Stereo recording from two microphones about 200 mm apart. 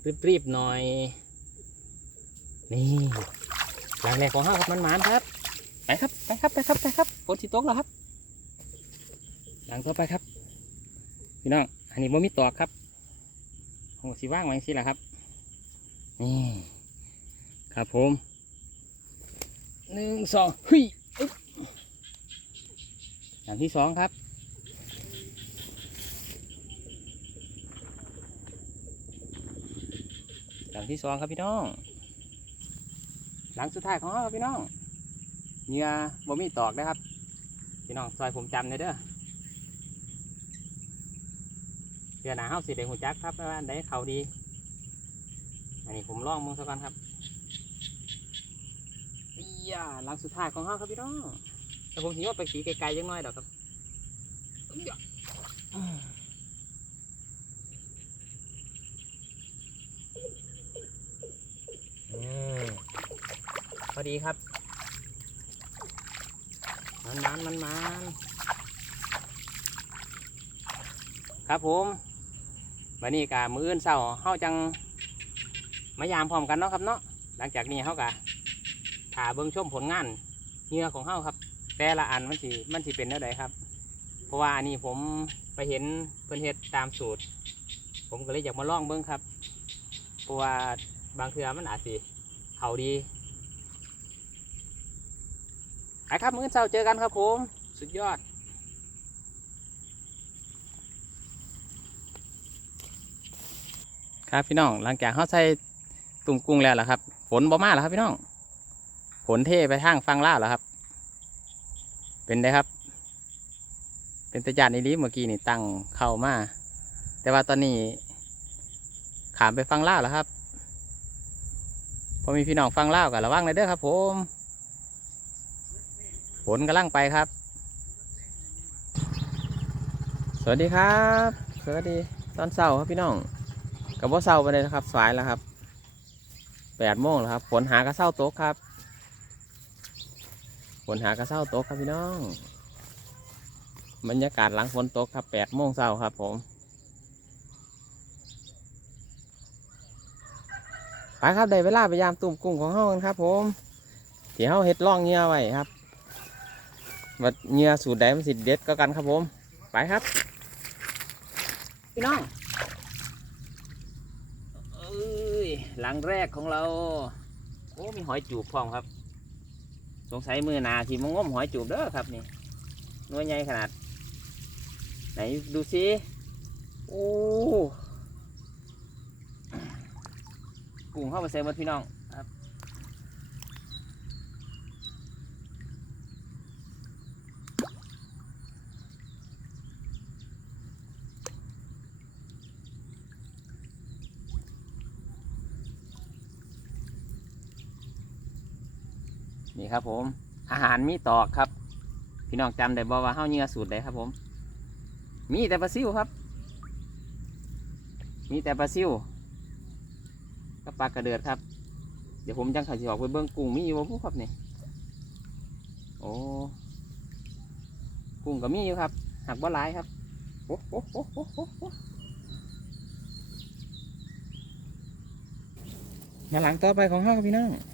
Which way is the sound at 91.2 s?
10° left (ahead or behind).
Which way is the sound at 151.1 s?
15° right (ahead or behind).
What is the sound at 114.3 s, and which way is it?
Speech, 5° right (ahead or behind).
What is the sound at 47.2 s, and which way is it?
Cricket, 60° right (ahead or behind).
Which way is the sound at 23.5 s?
40° left (ahead or behind).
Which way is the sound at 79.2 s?
10° left (ahead or behind).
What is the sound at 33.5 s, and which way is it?
Speech, 10° left (ahead or behind).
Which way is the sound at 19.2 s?
50° left (ahead or behind).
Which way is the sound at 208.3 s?
15° left (ahead or behind).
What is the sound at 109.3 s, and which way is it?
Speech, 5° right (ahead or behind).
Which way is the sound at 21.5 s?
35° left (ahead or behind).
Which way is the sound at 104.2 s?
5° right (ahead or behind).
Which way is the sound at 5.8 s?
35° right (ahead or behind).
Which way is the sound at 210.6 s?
15° left (ahead or behind).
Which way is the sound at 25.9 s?
50° left (ahead or behind).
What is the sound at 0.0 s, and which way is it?
Speech, 55° right (ahead or behind).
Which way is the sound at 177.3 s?
10° left (ahead or behind).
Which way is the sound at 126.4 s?
10° right (ahead or behind).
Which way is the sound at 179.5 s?
10° left (ahead or behind).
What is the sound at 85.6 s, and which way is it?
Cricket, 10° left (ahead or behind).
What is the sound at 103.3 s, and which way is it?
Walk, 35° left (ahead or behind).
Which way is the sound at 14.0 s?
45° left (ahead or behind).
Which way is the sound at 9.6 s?
45° left (ahead or behind).